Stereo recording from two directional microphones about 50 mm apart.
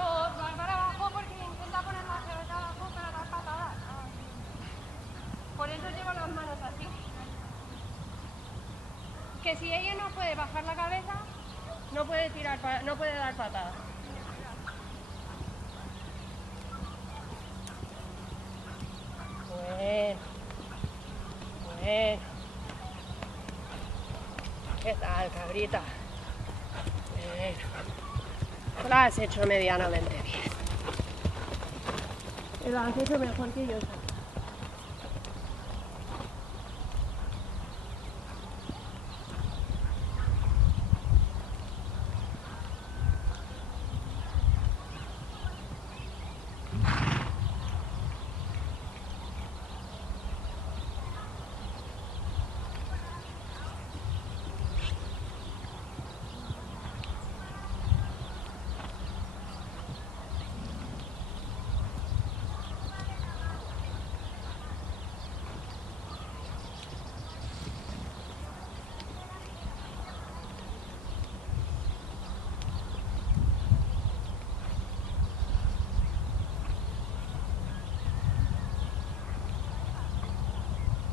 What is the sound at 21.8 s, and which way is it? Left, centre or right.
Speech, centre.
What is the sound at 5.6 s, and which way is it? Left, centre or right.
Vehicle, left.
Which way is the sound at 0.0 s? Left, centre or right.
Centre.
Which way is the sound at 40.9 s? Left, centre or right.
Centre.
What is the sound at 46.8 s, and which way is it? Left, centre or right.
Horse, left.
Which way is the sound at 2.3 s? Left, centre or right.
Centre.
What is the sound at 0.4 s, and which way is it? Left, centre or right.
Vehicle, centre.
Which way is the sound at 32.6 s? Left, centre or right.
Centre.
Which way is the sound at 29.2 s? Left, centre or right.
Centre.